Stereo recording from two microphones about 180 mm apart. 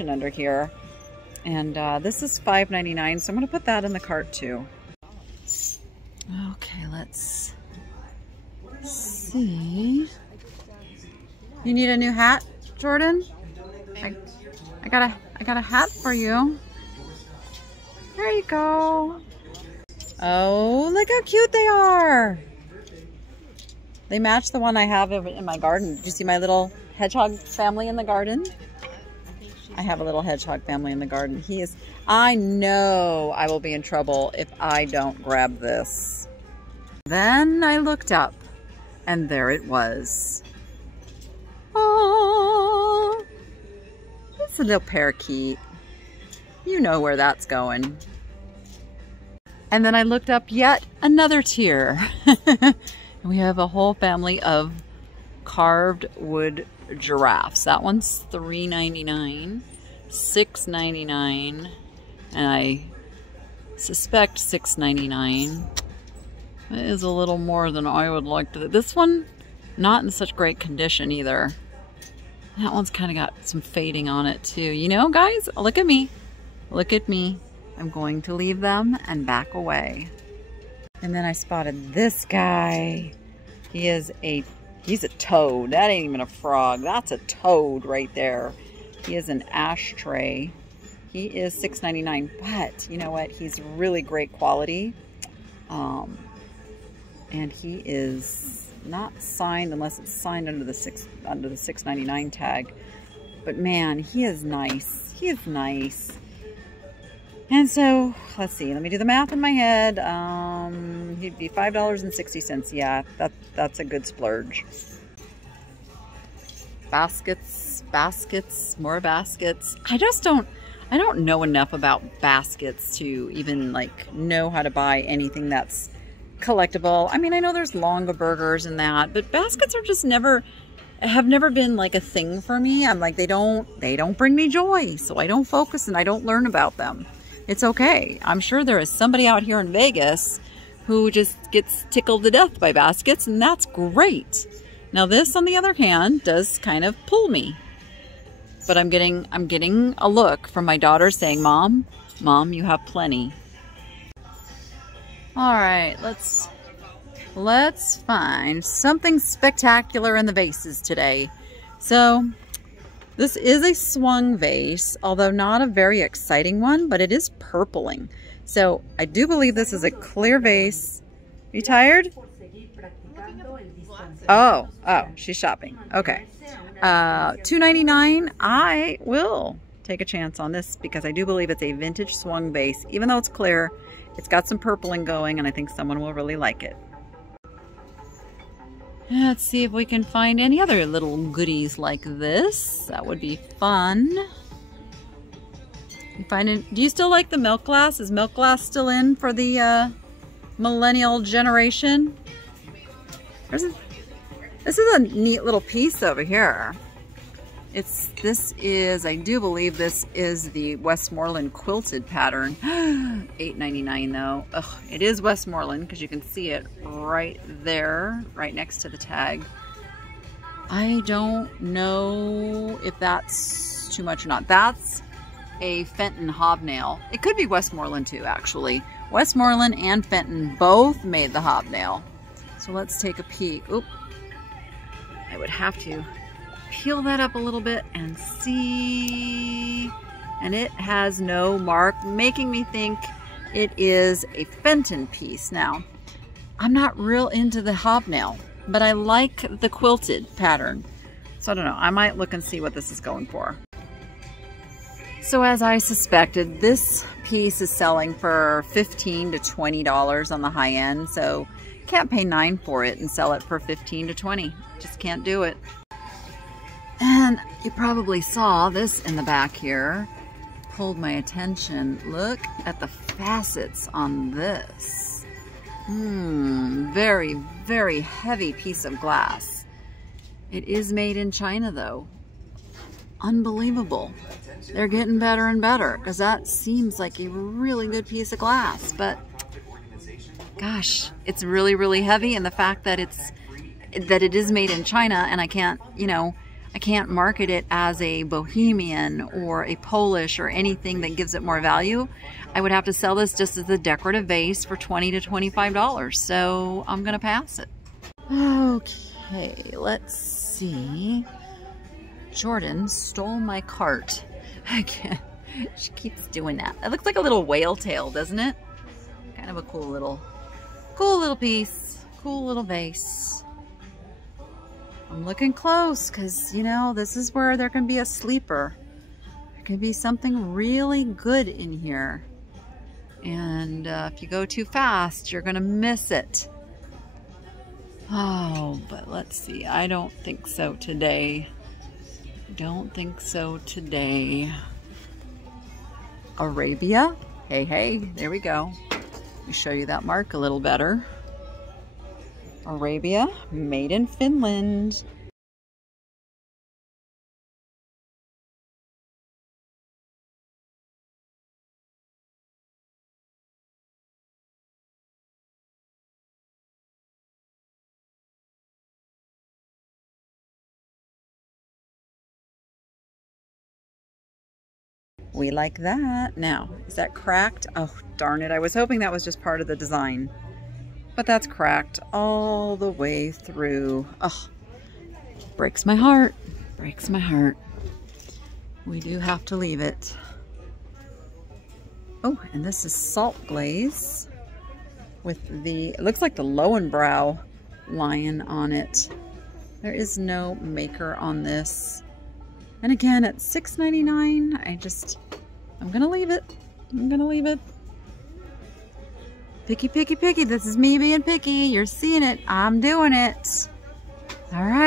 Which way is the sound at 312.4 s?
20° left (ahead or behind).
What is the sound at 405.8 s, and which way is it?
Speech, 20° left (ahead or behind).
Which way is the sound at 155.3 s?
20° left (ahead or behind).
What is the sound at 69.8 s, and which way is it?
Speech, 30° left (ahead or behind).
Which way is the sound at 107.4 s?
5° left (ahead or behind).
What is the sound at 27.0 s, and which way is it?
Speech, centre (ahead or behind).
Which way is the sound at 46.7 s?
20° left (ahead or behind).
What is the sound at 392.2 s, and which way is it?
Speech, 15° left (ahead or behind).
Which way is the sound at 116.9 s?
15° left (ahead or behind).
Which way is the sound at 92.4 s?
10° left (ahead or behind).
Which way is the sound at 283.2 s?
15° left (ahead or behind).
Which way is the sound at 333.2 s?
5° left (ahead or behind).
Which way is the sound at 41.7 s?
15° left (ahead or behind).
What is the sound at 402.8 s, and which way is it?
Speech, 15° left (ahead or behind).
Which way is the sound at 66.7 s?
35° left (ahead or behind).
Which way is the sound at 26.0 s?
20° left (ahead or behind).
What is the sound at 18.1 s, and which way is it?
Speech, 10° left (ahead or behind).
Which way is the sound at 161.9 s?
25° left (ahead or behind).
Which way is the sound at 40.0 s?
35° left (ahead or behind).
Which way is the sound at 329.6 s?
15° left (ahead or behind).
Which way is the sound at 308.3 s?
15° left (ahead or behind).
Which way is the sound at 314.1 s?
5° left (ahead or behind).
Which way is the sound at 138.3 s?
25° left (ahead or behind).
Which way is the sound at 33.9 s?
30° left (ahead or behind).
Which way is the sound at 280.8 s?
10° left (ahead or behind).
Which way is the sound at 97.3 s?
15° left (ahead or behind).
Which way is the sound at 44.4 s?
10° left (ahead or behind).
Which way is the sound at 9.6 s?
25° left (ahead or behind).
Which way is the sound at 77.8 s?
15° left (ahead or behind).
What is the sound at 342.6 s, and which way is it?
Speech, 40° left (ahead or behind).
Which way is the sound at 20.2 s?
20° left (ahead or behind).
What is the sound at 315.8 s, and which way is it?
Speech, 10° left (ahead or behind).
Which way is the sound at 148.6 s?
40° left (ahead or behind).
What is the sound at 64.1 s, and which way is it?
Speech, 30° left (ahead or behind).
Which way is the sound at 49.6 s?
10° left (ahead or behind).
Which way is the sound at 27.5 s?
15° right (ahead or behind).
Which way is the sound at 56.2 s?
15° left (ahead or behind).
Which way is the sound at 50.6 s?
20° left (ahead or behind).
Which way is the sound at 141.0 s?
45° left (ahead or behind).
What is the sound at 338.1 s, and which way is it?
Speech, 20° left (ahead or behind).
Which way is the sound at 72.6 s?
30° left (ahead or behind).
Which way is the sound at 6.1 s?
25° left (ahead or behind).